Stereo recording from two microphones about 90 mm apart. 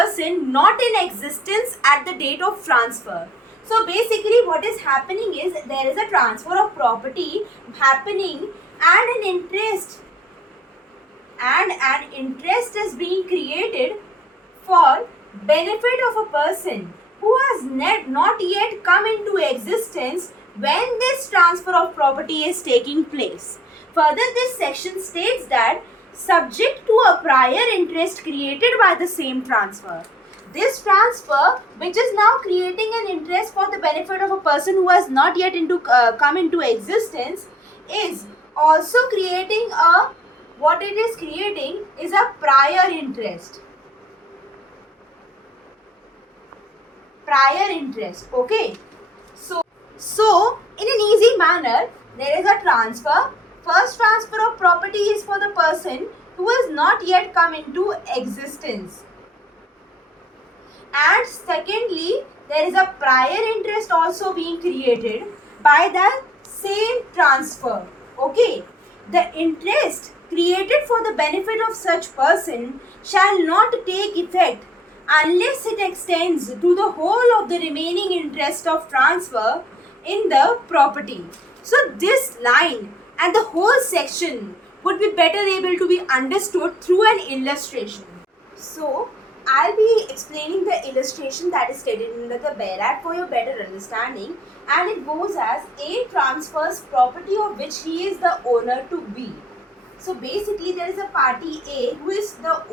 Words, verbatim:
person not in existence at the date of transfer. So basically what is happening is there is a transfer of property happening and an interest and an interest is being created for benefit of a person who has net not yet come into existence when this transfer of property is taking place. Further, this section states that subject to a prior interest created by the same transfer. This transfer, which is now creating an interest for the benefit of a person who has not yet into uh, come into existence, is also creating a, what it is creating is a prior interest. Prior interest, okay. So, so in an easy manner, there is a transfer. First transfer of property is for the person who has not yet come into existence. And secondly, there is a prior interest also being created by the same transfer. Okay. The interest created for the benefit of such person shall not take effect unless it extends to the whole of the remaining interest of transfer in the property. So this line and the whole section would be better able to be understood through an illustration. So I'll be explaining the illustration that is stated in the Barat for your better understanding, and it goes as A transfers property of which he is the owner to B. So basically there is a party A who is the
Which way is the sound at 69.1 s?
20° left (ahead or behind).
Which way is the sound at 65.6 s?
35° left (ahead or behind).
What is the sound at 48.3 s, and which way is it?
A woman's voice, 5° left (ahead or behind).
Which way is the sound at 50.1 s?
45° left (ahead or behind).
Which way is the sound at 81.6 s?
35° left (ahead or behind).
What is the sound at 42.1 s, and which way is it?
A woman's voice, 15° left (ahead or behind).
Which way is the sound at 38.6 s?
40° left (ahead or behind).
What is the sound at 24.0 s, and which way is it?
A woman's voice, 25° left (ahead or behind).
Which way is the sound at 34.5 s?
50° left (ahead or behind).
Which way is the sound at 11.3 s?
30° left (ahead or behind).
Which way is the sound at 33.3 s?
20° left (ahead or behind).